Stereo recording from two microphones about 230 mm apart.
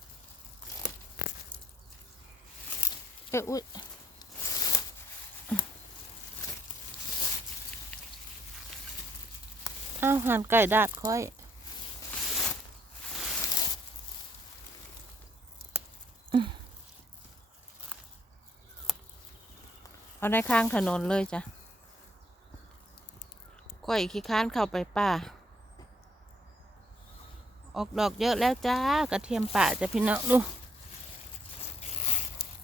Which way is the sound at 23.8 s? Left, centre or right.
Centre.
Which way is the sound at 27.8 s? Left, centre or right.
Centre.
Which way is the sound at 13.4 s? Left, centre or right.
Centre.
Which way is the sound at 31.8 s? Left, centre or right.
Left.